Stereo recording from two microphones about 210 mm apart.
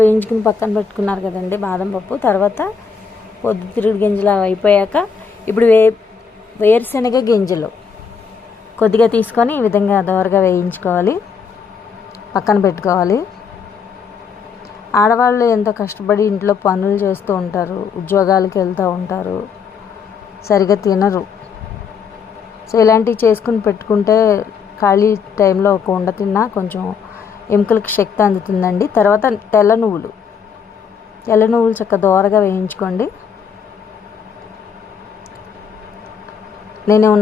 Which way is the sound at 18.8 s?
10° left (ahead or behind).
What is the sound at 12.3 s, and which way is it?
A woman's voice, 15° left (ahead or behind).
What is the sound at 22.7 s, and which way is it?
A woman's voice, 15° left (ahead or behind).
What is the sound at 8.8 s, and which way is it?
Speech, 5° left (ahead or behind).